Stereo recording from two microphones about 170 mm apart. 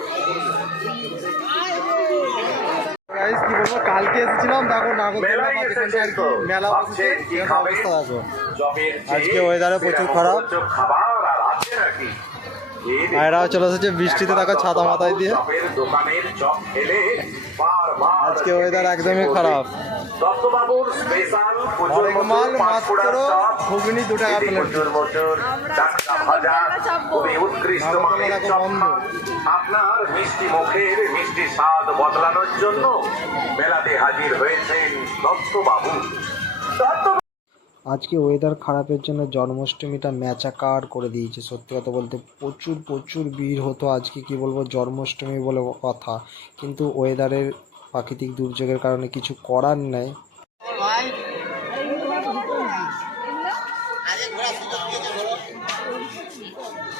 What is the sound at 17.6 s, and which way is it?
Music, 35° right (ahead or behind).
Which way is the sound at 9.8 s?
15° right (ahead or behind).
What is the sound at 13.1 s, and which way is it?
Speech, centre (ahead or behind).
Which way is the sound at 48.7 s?
25° left (ahead or behind).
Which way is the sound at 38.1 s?
25° left (ahead or behind).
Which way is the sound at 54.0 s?
50° right (ahead or behind).